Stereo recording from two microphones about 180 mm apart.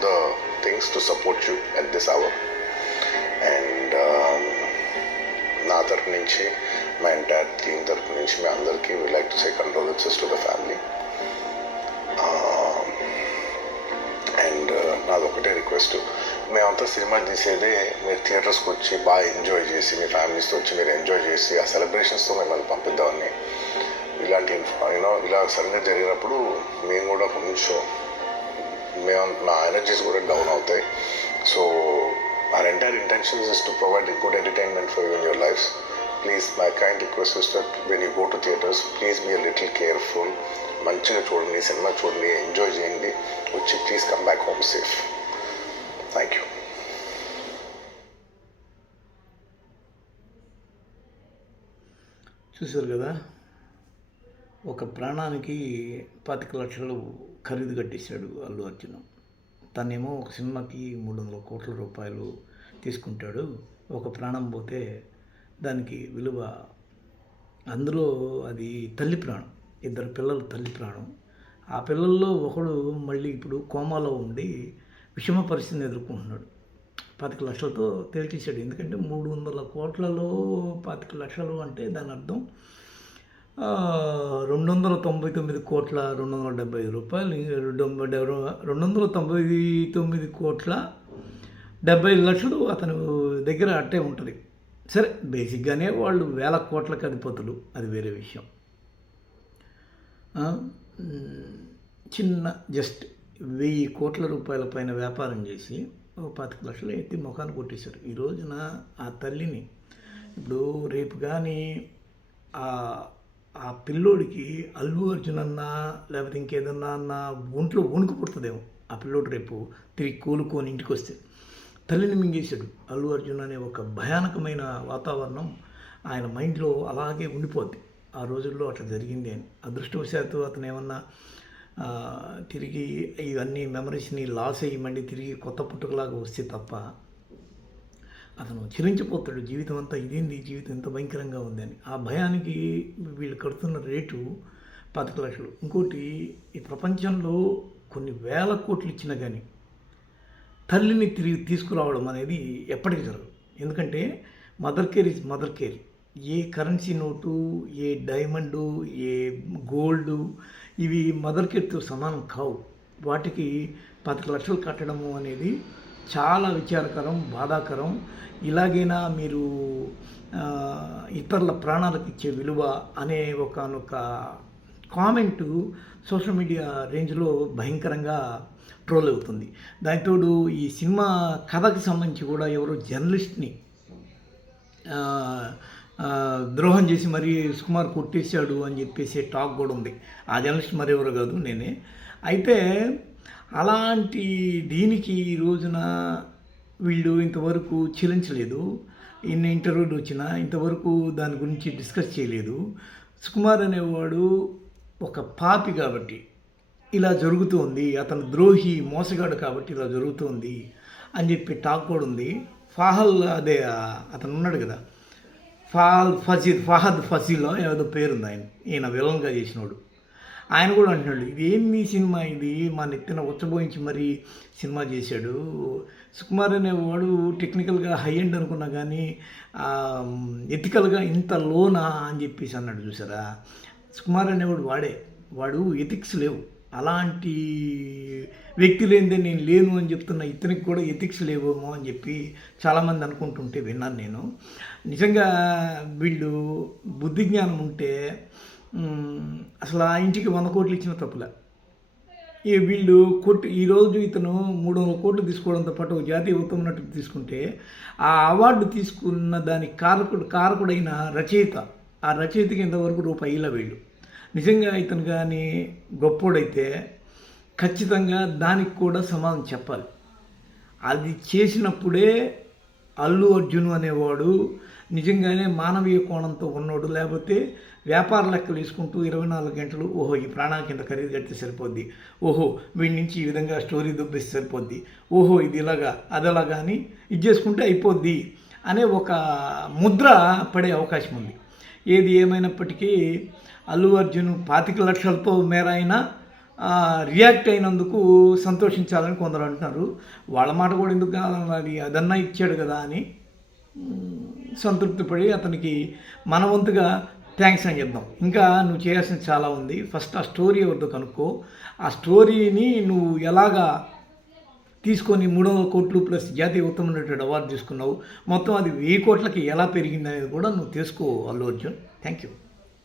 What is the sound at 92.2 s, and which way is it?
Speech, 5° left (ahead or behind).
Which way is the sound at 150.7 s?
5° left (ahead or behind).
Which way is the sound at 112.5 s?
5° left (ahead or behind).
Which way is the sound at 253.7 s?
5° left (ahead or behind).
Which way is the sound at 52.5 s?
Centre (ahead or behind).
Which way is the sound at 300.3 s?
5° left (ahead or behind).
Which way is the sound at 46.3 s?
20° right (ahead or behind).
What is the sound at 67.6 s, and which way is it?
Speech, centre (ahead or behind).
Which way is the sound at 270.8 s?
5° left (ahead or behind).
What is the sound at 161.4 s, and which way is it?
Speech, 5° left (ahead or behind).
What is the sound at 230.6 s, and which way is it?
A man's voice, 5° left (ahead or behind).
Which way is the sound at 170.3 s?
5° left (ahead or behind).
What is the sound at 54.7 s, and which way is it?
Speech, 5° left (ahead or behind).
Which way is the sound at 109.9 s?
5° left (ahead or behind).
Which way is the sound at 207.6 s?
5° left (ahead or behind).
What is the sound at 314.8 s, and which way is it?
A man's voice, 5° left (ahead or behind).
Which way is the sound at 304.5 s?
5° left (ahead or behind).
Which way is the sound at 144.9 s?
5° left (ahead or behind).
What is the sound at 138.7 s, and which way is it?
Speech, 5° left (ahead or behind).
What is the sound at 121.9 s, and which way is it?
Speech, 5° left (ahead or behind).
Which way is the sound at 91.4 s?
5° left (ahead or behind).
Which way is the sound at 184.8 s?
5° left (ahead or behind).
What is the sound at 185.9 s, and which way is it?
Speech, 5° left (ahead or behind).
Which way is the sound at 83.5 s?
Centre (ahead or behind).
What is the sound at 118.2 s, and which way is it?
Speech, 5° left (ahead or behind).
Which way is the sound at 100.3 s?
Centre (ahead or behind).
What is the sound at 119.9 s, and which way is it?
Mantra, 5° left (ahead or behind).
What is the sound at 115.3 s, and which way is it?
Mantra, 5° left (ahead or behind).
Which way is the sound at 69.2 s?
Centre (ahead or behind).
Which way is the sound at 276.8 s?
5° left (ahead or behind).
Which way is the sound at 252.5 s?
5° left (ahead or behind).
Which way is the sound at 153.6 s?
5° left (ahead or behind).